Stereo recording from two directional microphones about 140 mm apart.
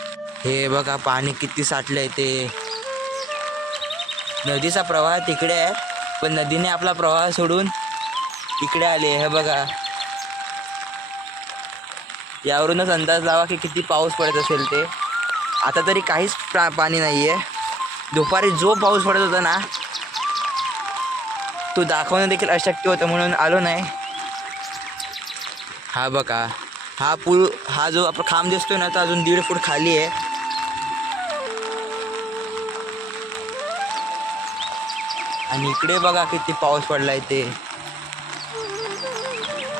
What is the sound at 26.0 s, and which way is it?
Speech, 20° right (ahead or behind).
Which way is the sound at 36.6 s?
10° right (ahead or behind).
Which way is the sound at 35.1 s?
Centre (ahead or behind).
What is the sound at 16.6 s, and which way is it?
Speech, 25° right (ahead or behind).